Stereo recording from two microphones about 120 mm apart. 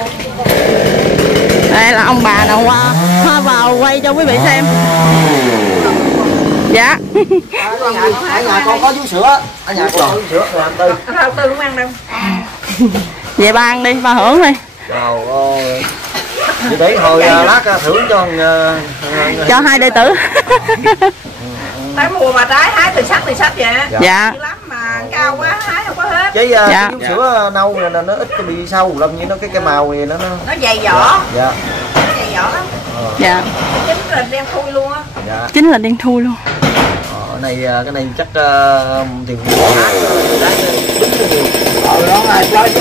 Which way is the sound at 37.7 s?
25° right (ahead or behind).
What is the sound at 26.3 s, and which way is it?
Speech, 25° right (ahead or behind).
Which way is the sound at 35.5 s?
15° right (ahead or behind).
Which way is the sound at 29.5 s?
30° right (ahead or behind).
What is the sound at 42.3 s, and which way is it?
Speech, 15° left (ahead or behind).